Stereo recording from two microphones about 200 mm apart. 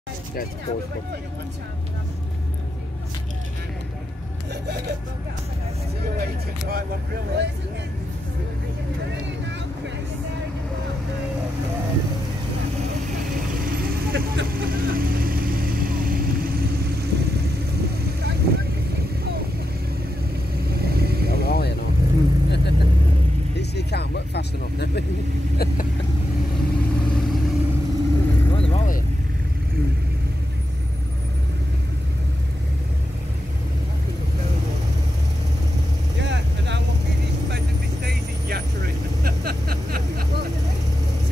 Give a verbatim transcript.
That's possible. Oh, you know. This you can't work fast enough now. Right, the volley. Yeah, and I want me to spend a Miss Daisy yattering.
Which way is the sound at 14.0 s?
50° right (ahead or behind).